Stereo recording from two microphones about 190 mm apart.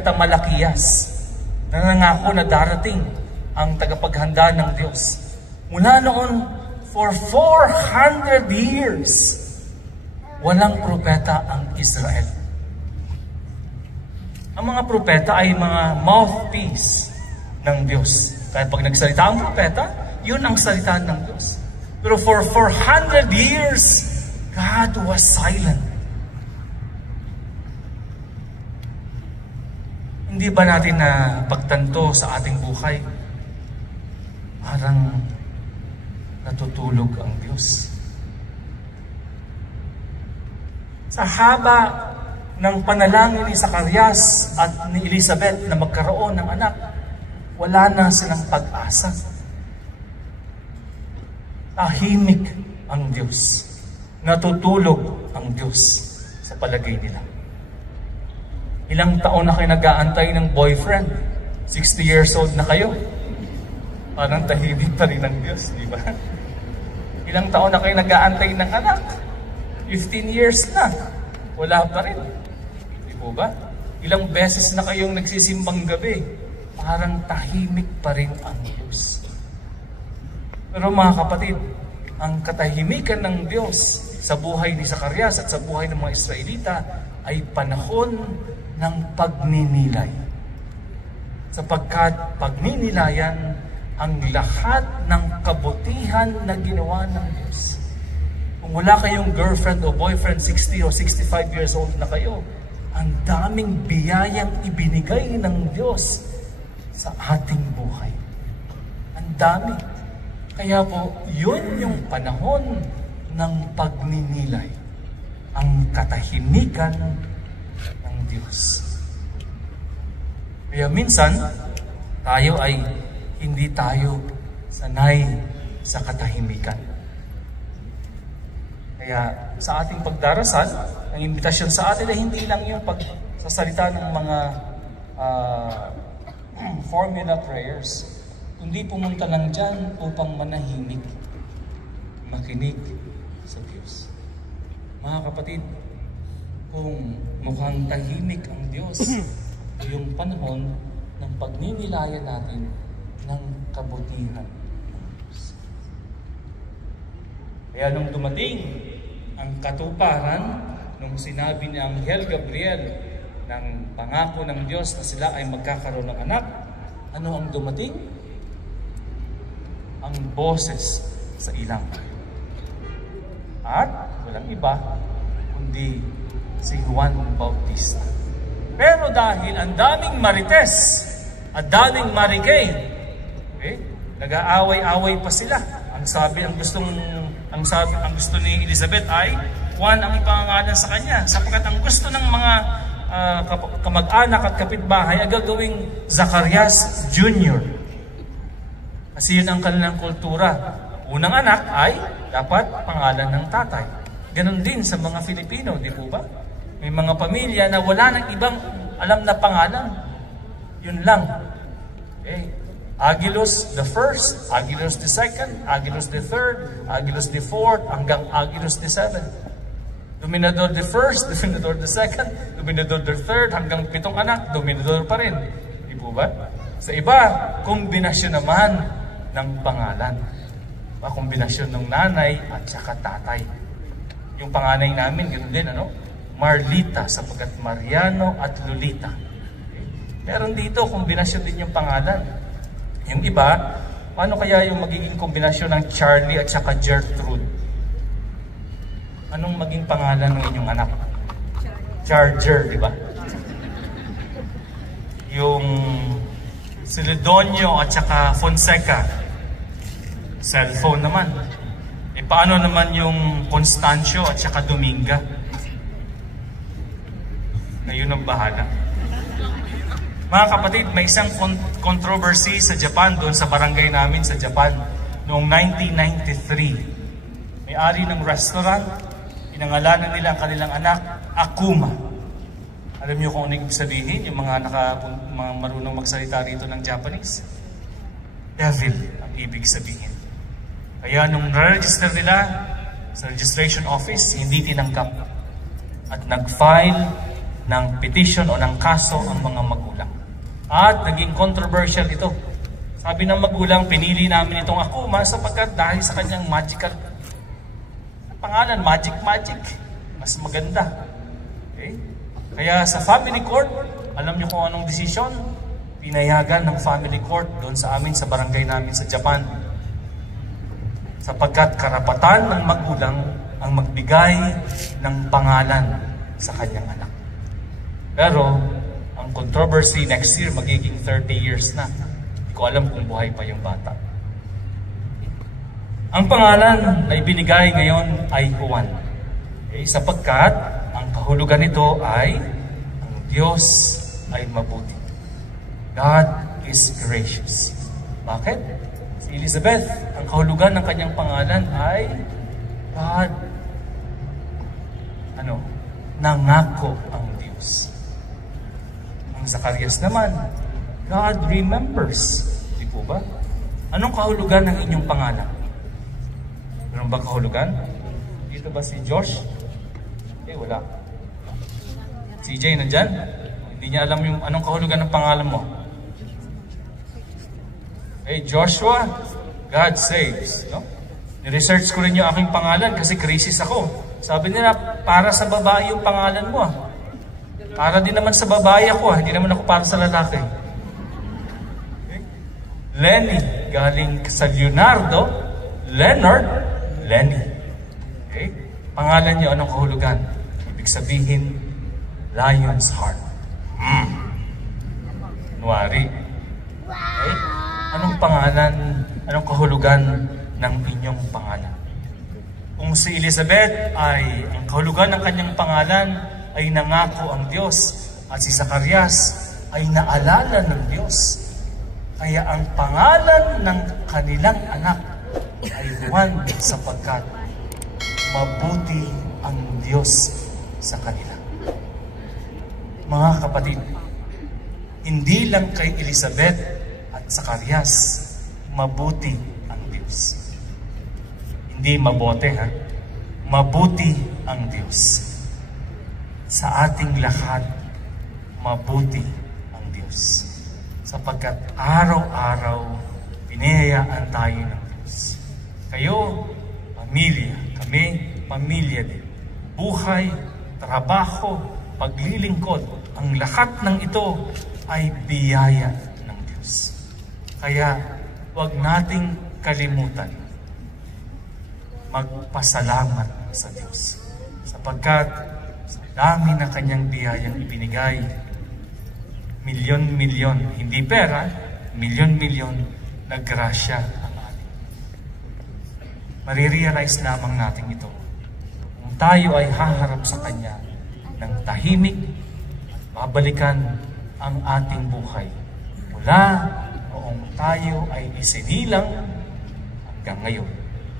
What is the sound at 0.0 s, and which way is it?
A man's voice, 10° right (ahead or behind).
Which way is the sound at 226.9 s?
10° right (ahead or behind).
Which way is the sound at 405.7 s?
10° right (ahead or behind).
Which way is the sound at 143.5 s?
70° right (ahead or behind).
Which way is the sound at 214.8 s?
10° right (ahead or behind).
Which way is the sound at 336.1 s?
10° right (ahead or behind).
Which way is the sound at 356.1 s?
10° right (ahead or behind).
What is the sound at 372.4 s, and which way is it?
A man's voice, 10° right (ahead or behind).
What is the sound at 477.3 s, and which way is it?
Music, 10° right (ahead or behind).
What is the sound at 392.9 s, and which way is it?
A man's voice, 10° right (ahead or behind).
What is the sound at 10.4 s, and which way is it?
A man's voice, 10° right (ahead or behind).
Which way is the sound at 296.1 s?
10° right (ahead or behind).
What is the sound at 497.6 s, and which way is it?
A man's voice, 10° right (ahead or behind).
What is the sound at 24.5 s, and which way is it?
A woman's voice, 10° right (ahead or behind).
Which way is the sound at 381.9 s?
10° right (ahead or behind).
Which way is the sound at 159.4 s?
45° left (ahead or behind).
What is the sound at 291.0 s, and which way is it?
A man's voice, 15° right (ahead or behind).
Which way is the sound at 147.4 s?
55° right (ahead or behind).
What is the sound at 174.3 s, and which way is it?
Speech, 15° right (ahead or behind).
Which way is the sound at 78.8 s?
10° right (ahead or behind).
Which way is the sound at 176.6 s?
10° right (ahead or behind).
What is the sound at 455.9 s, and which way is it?
A man's voice, 10° right (ahead or behind).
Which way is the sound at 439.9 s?
15° right (ahead or behind).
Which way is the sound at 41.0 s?
10° right (ahead or behind).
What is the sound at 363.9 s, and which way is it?
A man's voice, 10° right (ahead or behind).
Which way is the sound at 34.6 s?
10° right (ahead or behind).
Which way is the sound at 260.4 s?
15° right (ahead or behind).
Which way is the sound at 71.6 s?
10° right (ahead or behind).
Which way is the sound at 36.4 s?
10° right (ahead or behind).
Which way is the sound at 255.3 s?
10° right (ahead or behind).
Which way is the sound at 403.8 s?
10° right (ahead or behind).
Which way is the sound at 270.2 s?
10° right (ahead or behind).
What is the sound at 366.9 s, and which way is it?
A man's voice, 10° right (ahead or behind).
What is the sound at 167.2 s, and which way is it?
A man's voice, 25° left (ahead or behind).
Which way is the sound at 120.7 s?
10° right (ahead or behind).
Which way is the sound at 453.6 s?
10° right (ahead or behind).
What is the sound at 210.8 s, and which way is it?
A man's voice, 10° right (ahead or behind).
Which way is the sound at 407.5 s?
5° left (ahead or behind).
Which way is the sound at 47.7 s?
10° right (ahead or behind).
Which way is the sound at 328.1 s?
10° right (ahead or behind).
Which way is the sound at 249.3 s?
10° right (ahead or behind).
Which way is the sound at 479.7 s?
10° right (ahead or behind).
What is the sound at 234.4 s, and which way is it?
A man's voice, 10° right (ahead or behind).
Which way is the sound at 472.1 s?
10° right (ahead or behind).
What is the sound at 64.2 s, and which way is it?
A man's voice, 10° right (ahead or behind).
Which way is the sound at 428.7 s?
15° right (ahead or behind).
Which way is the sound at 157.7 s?
20° left (ahead or behind).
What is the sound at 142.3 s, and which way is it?
A man's voice, 60° right (ahead or behind).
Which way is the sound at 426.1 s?
15° right (ahead or behind).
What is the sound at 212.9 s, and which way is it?
A man's voice, 10° right (ahead or behind).